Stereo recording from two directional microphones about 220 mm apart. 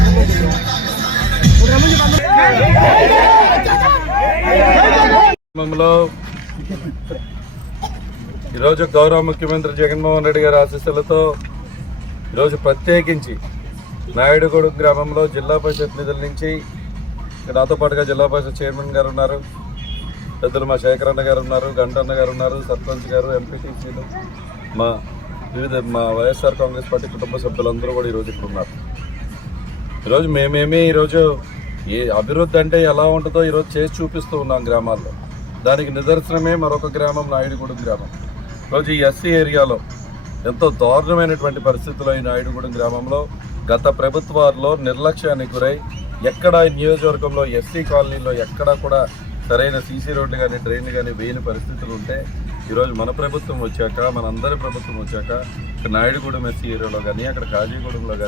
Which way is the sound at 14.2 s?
20° left (ahead or behind).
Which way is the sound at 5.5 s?
25° left (ahead or behind).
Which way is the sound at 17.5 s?
20° left (ahead or behind).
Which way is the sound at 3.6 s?
55° left (ahead or behind).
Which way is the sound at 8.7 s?
20° left (ahead or behind).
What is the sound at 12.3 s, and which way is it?
Speech, 20° left (ahead or behind).